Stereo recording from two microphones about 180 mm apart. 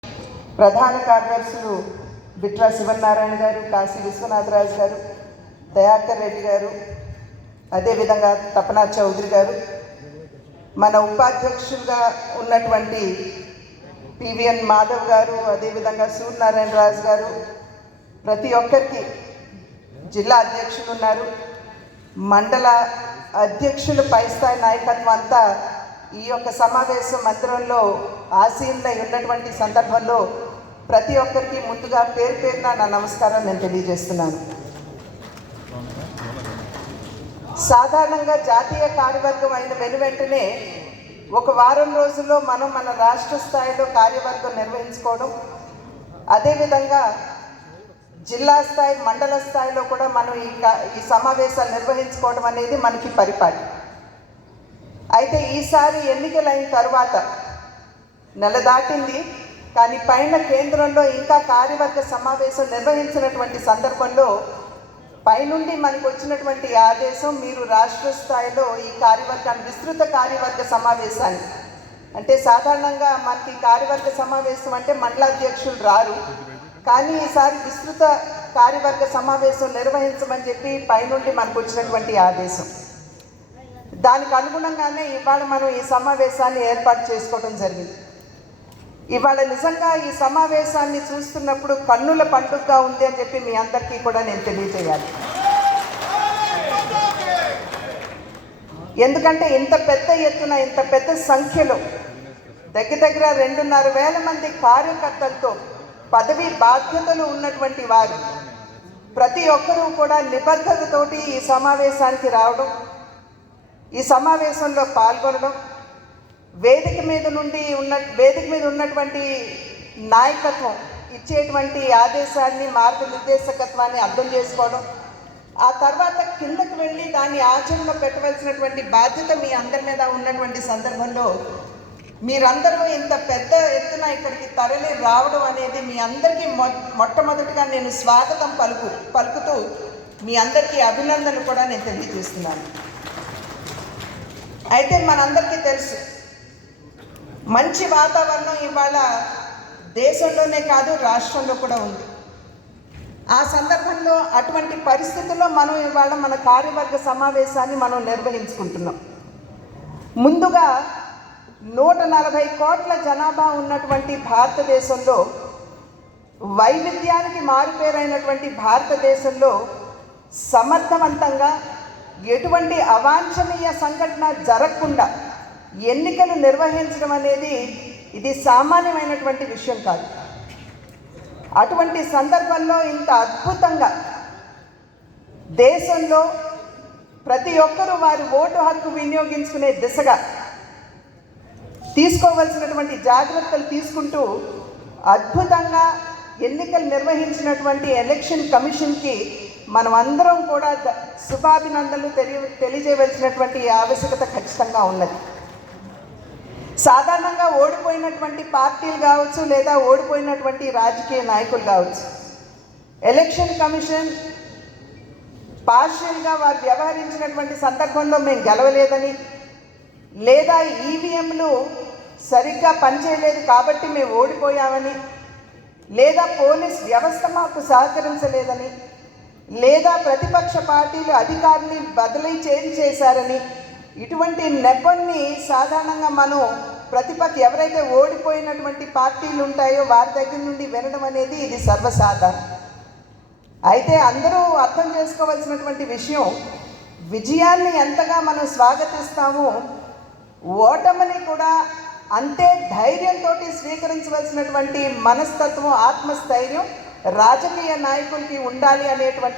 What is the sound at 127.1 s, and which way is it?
A woman's voice, 40° left (ahead or behind).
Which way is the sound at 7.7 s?
15° left (ahead or behind).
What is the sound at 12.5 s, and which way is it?
Speech, 20° left (ahead or behind).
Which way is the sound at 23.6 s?
15° left (ahead or behind).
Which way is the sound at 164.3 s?
10° left (ahead or behind).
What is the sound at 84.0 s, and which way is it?
A woman's voice, 15° left (ahead or behind).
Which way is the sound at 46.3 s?
15° left (ahead or behind).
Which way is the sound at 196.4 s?
10° left (ahead or behind).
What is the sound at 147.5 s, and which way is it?
A woman's voice, 35° left (ahead or behind).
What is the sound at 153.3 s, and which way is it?
A man's voice, 60° left (ahead or behind).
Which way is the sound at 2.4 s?
15° left (ahead or behind).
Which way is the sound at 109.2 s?
15° left (ahead or behind).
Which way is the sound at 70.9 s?
15° left (ahead or behind).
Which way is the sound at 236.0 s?
15° left (ahead or behind).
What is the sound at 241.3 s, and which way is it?
A woman's voice, 15° left (ahead or behind).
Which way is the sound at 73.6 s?
15° left (ahead or behind).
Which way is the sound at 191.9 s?
10° left (ahead or behind).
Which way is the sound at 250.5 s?
15° left (ahead or behind).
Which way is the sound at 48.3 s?
15° left (ahead or behind).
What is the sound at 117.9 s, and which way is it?
A man's voice, 15° left (ahead or behind).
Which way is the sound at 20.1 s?
15° left (ahead or behind).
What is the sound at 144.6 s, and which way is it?
A woman's voice, 35° left (ahead or behind).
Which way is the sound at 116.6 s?
15° left (ahead or behind).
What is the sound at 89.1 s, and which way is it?
A woman's voice, 15° left (ahead or behind).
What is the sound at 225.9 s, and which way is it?
A woman's voice, 10° left (ahead or behind).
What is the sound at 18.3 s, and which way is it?
Speech, 15° left (ahead or behind).